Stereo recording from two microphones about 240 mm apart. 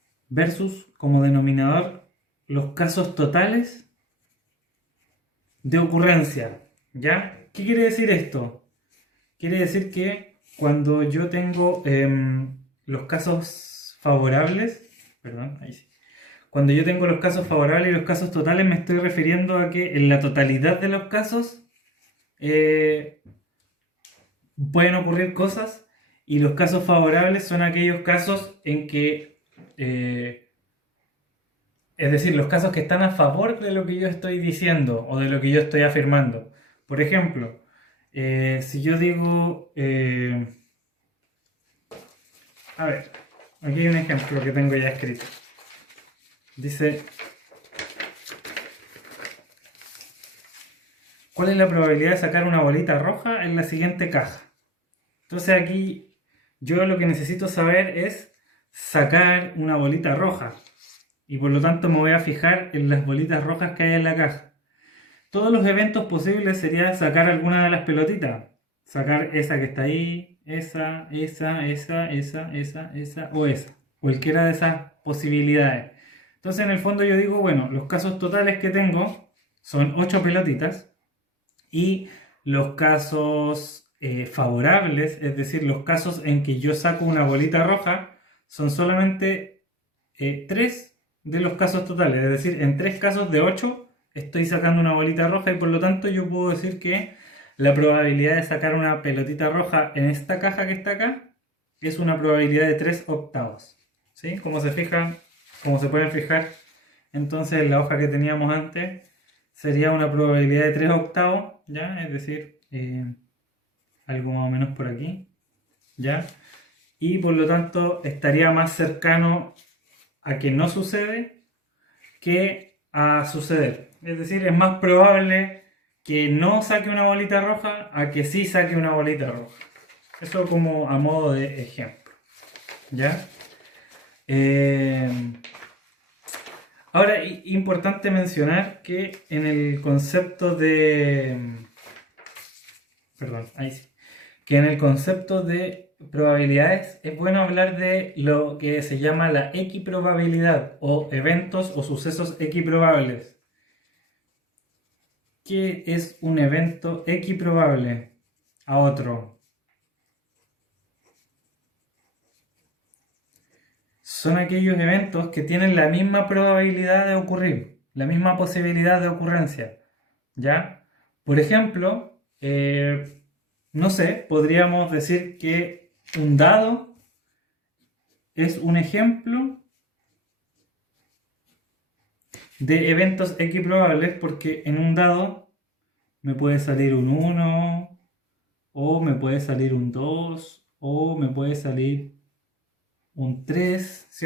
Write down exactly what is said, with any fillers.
versus como denominador los casos totales de ocurrencia, ¿ya? ¿Qué quiere decir esto? Quiere decir que cuando yo tengo eh, los casos favorables, perdón, ahí sí. Cuando yo tengo los casos favorables y los casos totales, me estoy refiriendo a que en la totalidad de los casos eh, pueden ocurrir cosas, y los casos favorables son aquellos casos en que, eh, es decir, los casos que están a favor de lo que yo estoy diciendo o de lo que yo estoy afirmando. Por ejemplo, eh, si yo digo, eh, a ver, aquí hay un ejemplo que tengo ya escrito. Dice, ¿cuál es la probabilidad de sacar una bolita roja en la siguiente caja? Entonces aquí yo lo que necesito saber es sacar una bolita roja, y por lo tanto me voy a fijar en las bolitas rojas que hay en la caja. Todos los eventos posibles sería sacar alguna de las pelotitas, sacar esa que está ahí, esa, esa, esa, esa, esa, esa o esa, cualquiera de esas posibilidades. Entonces en el fondo yo digo, bueno, los casos totales que tengo son ocho pelotitas, y los casos eh, favorables, es decir, los casos en que yo saco una bolita roja, son solamente eh, tres de los casos totales. Es decir, en tres casos de ocho estoy sacando una bolita roja, y por lo tanto yo puedo decir que la probabilidad de sacar una pelotita roja en esta caja que está acá es una probabilidad de tres octavos. ¿Sí? Como se fijan, como se pueden fijar, entonces en la hoja que teníamos antes sería una probabilidad de tres octavos, ¿ya? Es decir, eh, algo más o menos por aquí, ¿ya? Y por lo tanto estaría más cercano a que no sucede que a suceder. Es decir, es más probable que no saque una bolita roja a que sí saque una bolita roja. Eso como a modo de ejemplo, ¿ya? Eh, ahora, importante mencionar que en el concepto de... Perdón, ahí sí. Que en el concepto de probabilidades es bueno hablar de lo que se llama la equiprobabilidad, o eventos o sucesos equiprobables. ¿Qué es un evento equiprobable a otro? Son aquellos eventos que tienen la misma probabilidad de ocurrir, la misma posibilidad de ocurrencia, ¿ya? Por ejemplo, eh, no sé, podríamos decir que un dado es un ejemplo de eventos equiprobables, porque en un dado me puede salir un uno, o me puede salir un dos, o me puede salir un tres, ¿cierto?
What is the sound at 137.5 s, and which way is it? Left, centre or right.
Speech, left.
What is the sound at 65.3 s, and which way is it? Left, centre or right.
Speech, left.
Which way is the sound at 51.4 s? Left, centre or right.
Left.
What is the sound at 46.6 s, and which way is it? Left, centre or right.
Speech, left.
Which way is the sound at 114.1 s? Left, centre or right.
Left.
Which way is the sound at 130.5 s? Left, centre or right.
Left.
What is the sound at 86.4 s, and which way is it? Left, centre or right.
Speech, left.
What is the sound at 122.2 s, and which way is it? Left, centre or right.
Speech, left.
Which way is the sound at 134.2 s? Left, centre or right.
Left.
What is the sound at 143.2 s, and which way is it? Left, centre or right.
A man's voice, left.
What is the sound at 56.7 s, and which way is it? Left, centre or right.
Speech, left.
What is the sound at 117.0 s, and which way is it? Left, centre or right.
Speech, left.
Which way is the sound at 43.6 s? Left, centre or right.
Left.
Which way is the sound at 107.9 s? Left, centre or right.
Left.